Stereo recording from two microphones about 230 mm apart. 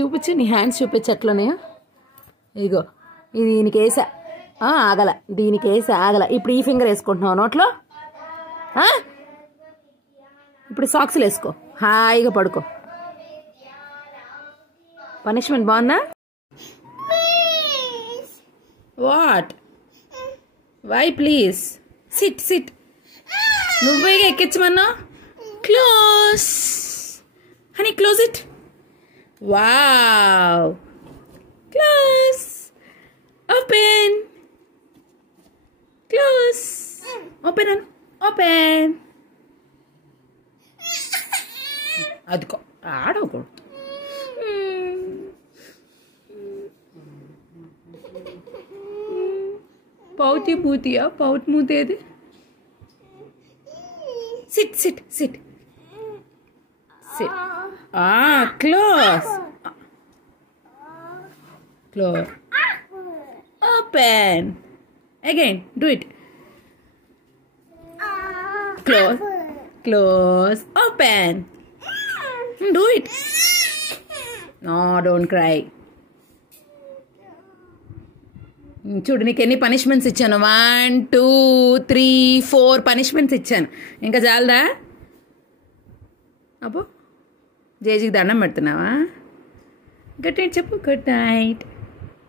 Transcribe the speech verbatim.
చూపించు, నీ హ్యాండ్స్ చూపించు ఎట్లున్నాయో. ఇగో ఇది దీనికి వేసా, ఆగల, దీనికి వేసా ఆగల. ఇప్పుడు ఈ ఫింగర్ వేసుకుంటున్నావు నోట్లో. ఇప్పుడు సాక్స్లు వేసుకో, హాయిగా పడుకో. పనిష్మెంట్ బాగుందా? What? Why please? SIT SIT. నువ్వే ఎక్కించమన్నా. Close honey, close it. Wow, close. Open, close. Open Anu, open. అదికో ఆడకూడదు. పౌతి పూతియా? South మూతేది. SIT SIT SIT SIT. Close, close. Open again. Do it. Close, close. Open. Do it. No, don't cry. చూడు, నీకు ఎన్ని punishments ఇచ్చాను? One two three four punishments ఇచ్చాను. ఇంకా చాలదా? అబ్బో, జేజీకి దండం పెడుతున్నావా? గుడ్ నైట్ చెప్పు. Good night.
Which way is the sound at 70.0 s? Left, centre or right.
Left.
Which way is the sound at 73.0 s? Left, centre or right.
Centre.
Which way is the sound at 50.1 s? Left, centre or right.
Left.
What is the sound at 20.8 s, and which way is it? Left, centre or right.
A woman's voice, left.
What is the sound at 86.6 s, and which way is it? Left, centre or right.
Speech, left.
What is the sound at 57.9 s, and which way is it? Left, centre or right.
A woman's voice, left.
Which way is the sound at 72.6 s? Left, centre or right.
Left.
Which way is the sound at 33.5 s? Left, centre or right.
Left.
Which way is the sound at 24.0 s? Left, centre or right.
Left.